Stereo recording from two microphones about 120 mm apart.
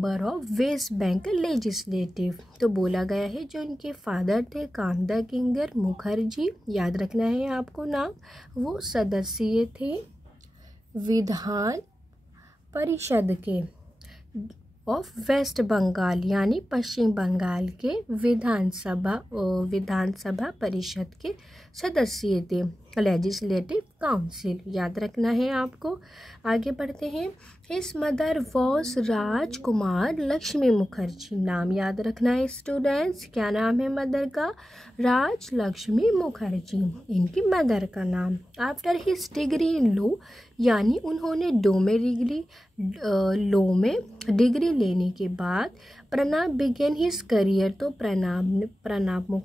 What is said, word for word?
Member of waste Bengal legislative. तो बोला गया है जो इनके फादर थे कांदा किंगर मुखर्जी, याद रखना है आपको नाम, वो सदस्य थे विधान परिषद के ऑफ वेस्ट बंगाल यानी पश्चिम बंगाल के विधानसभा विधानसभा परिषद के सदस्य थे, लेजिस्लेटिव काउंसिल, याद रखना है आपको। आगे बढ़ते हैं। हिज मदर वॉज राजकुमार लक्ष्मी मुखर्जी, नाम याद रखना है स्टूडेंट्स, क्या नाम है मदर का, राज लक्ष्मी मुखर्जी, इनकी मदर का नाम। After his degree in law यानी उन्होंने लॉ में डिग्री लॉ में डिग्री लेने के बाद प्रणब बिगेन हिज करियर, तो प्रणब प्रणब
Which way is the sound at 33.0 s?
Centre (ahead or behind).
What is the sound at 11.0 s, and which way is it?
A woman's voice, 35° right (ahead or behind).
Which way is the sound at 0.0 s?
Centre (ahead or behind).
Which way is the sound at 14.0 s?
Centre (ahead or behind).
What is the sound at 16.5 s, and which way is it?
A woman's voice, centre (ahead or behind).